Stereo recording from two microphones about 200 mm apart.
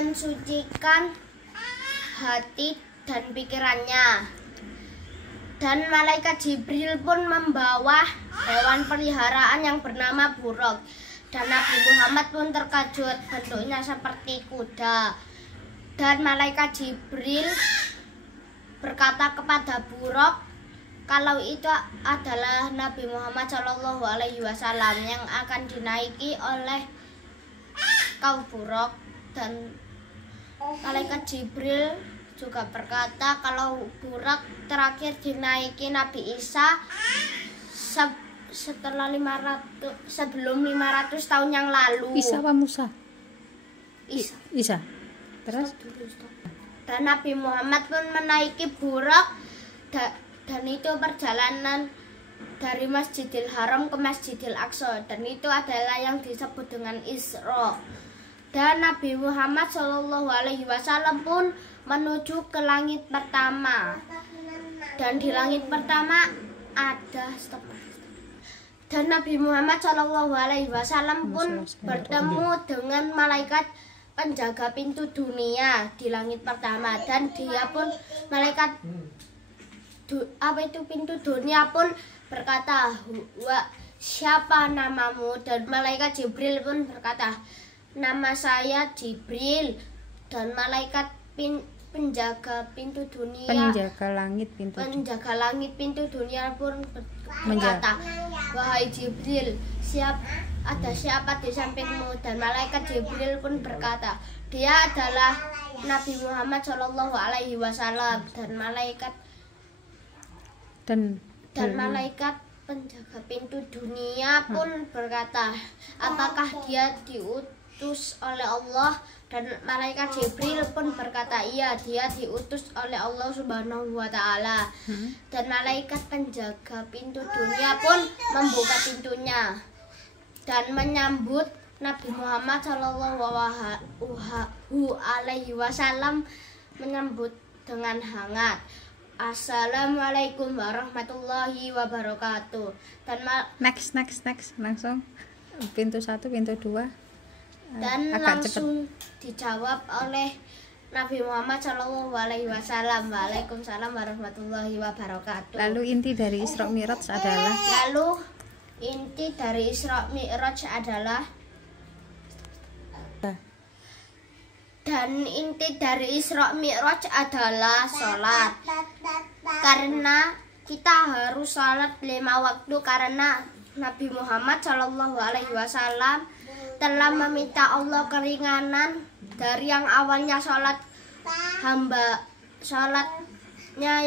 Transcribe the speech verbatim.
mensucikan hati dan pikirannya. Dan malaikat Jibril pun membawa hewan peliharaan yang bernama buruk. Dan Nabi Muhammad pun terkejut, bentuknya seperti kuda. Dan malaikat Jibril berkata kepada buruk kalau itu adalah Nabi Muhammad shallallahu alaihi wasallam yang akan dinaiki oleh kau buruk. Dan malaikat Jibril juga berkata kalau buruk terakhir dinaiki Nabi Isa se setelah lima ratus sebelum lima ratus tahun yang lalu. Isa apa Musa? Isa. Isa. Terus? Stop dulu, stop. Dan Nabi Muhammad pun menaiki buruk da dan itu perjalanan dari Masjidil Haram ke Masjidil Aqsa, dan itu adalah yang disebut dengan Isra. Dan Nabi Muhammad shallallahu alaihi wasallam pun menuju ke langit pertama. Dan di langit pertama ada stop. Dan Nabi Muhammad shallallahu alaihi wasallam pun bertemu dengan malaikat penjaga pintu dunia di langit pertama. Dan dia pun malaikat du, apa itu pintu dunia pun berkata, "Wa, siapa namamu?" Dan malaikat Jibril pun berkata, "Nama saya Jibril." Dan malaikat pin, penjaga pintu dunia penjaga langit pintu penjaga langit pintu dunia pun berkata, "Wahai Jibril, siap ada siapa di sampingmu?" Dan malaikat Jibril pun berkata, "Dia adalah Nabi Muhammad shallallahu alaihi wasallam." Dan malaikat dan dan malaikat penjaga pintu dunia pun berkata, "Apakah dia diutus oleh Allah?" Dan malaikat Jibril pun berkata, "Iya, dia diutus oleh Allah Subhanahu wa Ta'ala." Hmm. Dan malaikat penjaga pintu dunia pun membuka pintunya dan menyambut Nabi Muhammad shallallahu alaihi wasallam, menyambut dengan hangat. "Assalamualaikum warahmatullahi wabarakatuh." Dan next next next langsung pintu satu, pintu dua. Dan agak langsung cepet dijawab oleh Nabi Muhammad shallallahu alaihi wasallam, "Waalaikumsalam warahmatullahi wabarakatuh." Lalu inti dari Isra Mi'raj adalah Lalu inti dari Isra Mi'raj adalah Dan inti dari Isra Mi'raj adalah sholat. Karena kita harus sholat lima waktu, karena Nabi Muhammad shallallahu alaihi wasallam telah meminta Allah keringanan dari yang awalnya sholat hamba sholatnya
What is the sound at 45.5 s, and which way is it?
A woman's voice, 50° left (ahead or behind).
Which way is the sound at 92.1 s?
5° left (ahead or behind).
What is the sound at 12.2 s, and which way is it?
A child's voice, 5° left (ahead or behind).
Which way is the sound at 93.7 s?
40° left (ahead or behind).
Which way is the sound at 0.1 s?
10° left (ahead or behind).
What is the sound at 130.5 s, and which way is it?
A woman's voice, 5° left (ahead or behind).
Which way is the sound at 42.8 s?
50° left (ahead or behind).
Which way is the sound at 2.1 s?
5° left (ahead or behind).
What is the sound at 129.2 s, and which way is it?
A woman's voice, 5° left (ahead or behind).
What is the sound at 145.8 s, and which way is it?
A woman's voice, 40° left (ahead or behind).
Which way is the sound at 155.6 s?
35° left (ahead or behind).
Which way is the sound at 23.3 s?
Centre (ahead or behind).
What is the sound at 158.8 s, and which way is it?
A woman's voice, 5° left (ahead or behind).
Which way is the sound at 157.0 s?
55° left (ahead or behind).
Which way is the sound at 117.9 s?
Centre (ahead or behind).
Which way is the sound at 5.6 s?
5° left (ahead or behind).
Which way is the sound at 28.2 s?
Centre (ahead or behind).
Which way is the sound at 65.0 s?
5° left (ahead or behind).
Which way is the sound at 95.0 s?
5° left (ahead or behind).